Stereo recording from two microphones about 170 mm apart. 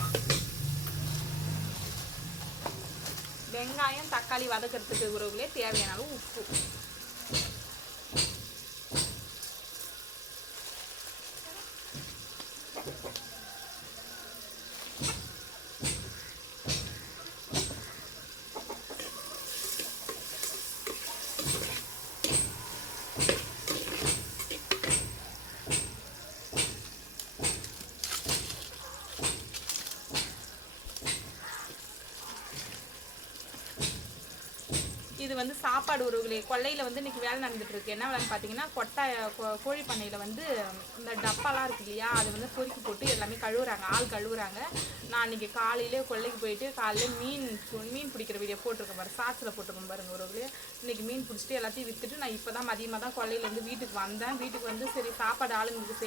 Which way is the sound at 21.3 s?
15° right (ahead or behind).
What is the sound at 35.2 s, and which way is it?
Speech, centre (ahead or behind).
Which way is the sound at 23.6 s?
15° right (ahead or behind).